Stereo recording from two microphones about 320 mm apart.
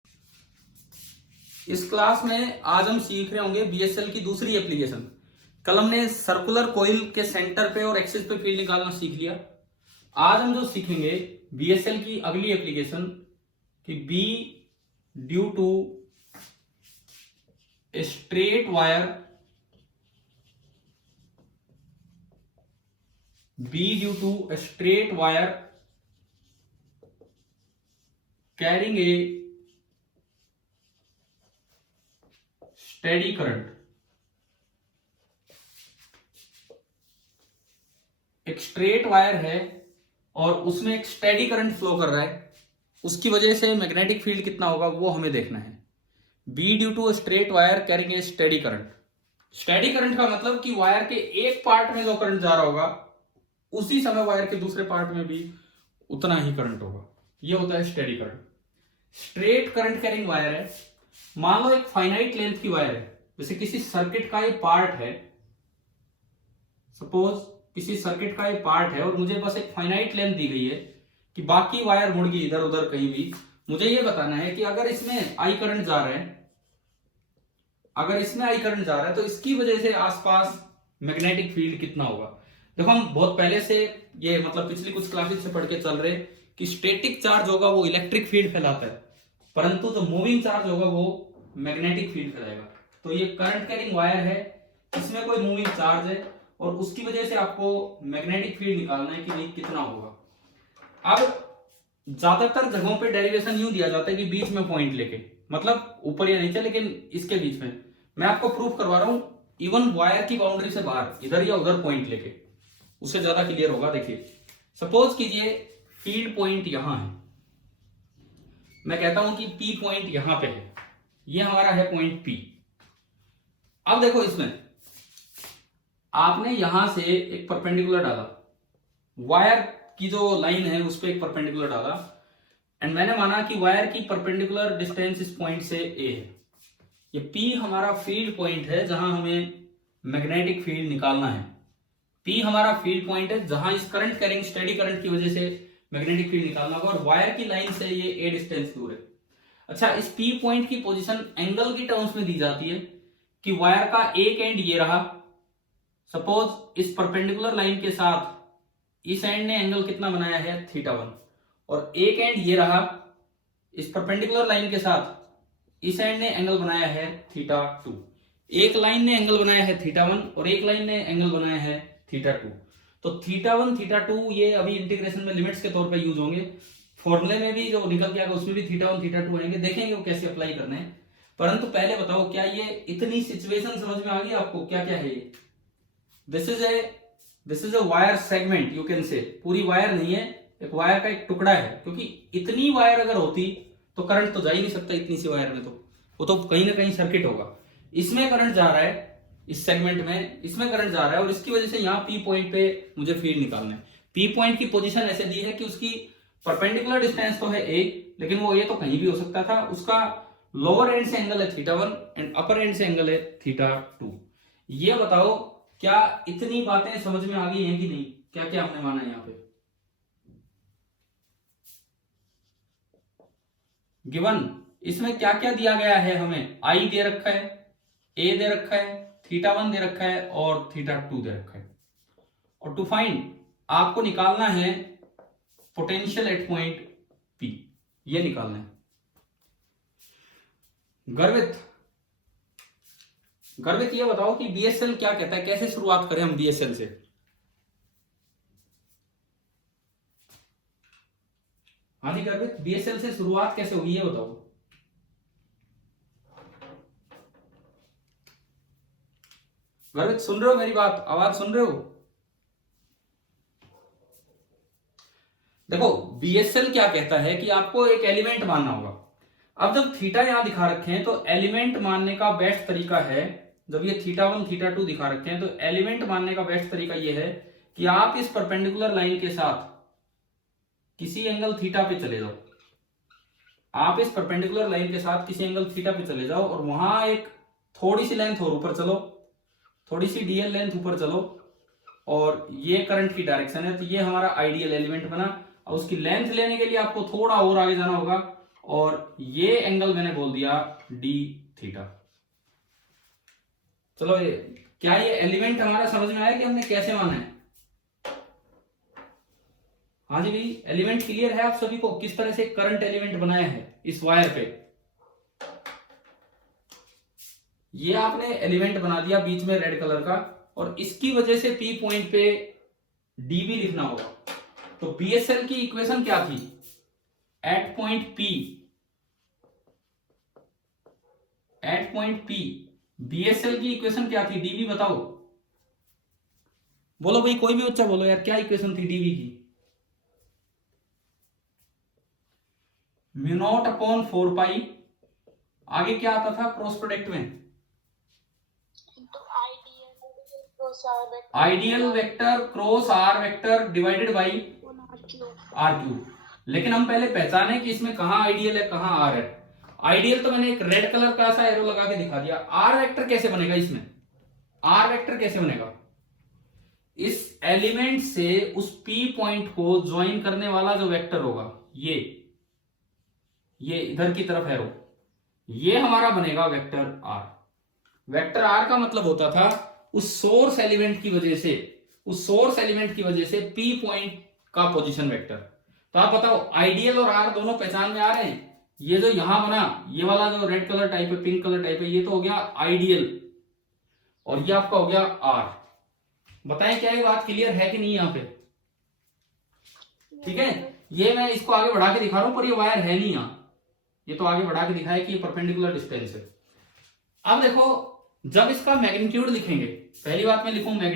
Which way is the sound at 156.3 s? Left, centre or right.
Centre.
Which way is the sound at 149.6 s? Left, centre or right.
Right.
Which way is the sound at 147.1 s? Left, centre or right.
Right.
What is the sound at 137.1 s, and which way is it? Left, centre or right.
Speech, centre.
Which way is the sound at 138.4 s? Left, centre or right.
Centre.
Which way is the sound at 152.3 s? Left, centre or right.
Centre.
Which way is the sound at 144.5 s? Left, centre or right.
Right.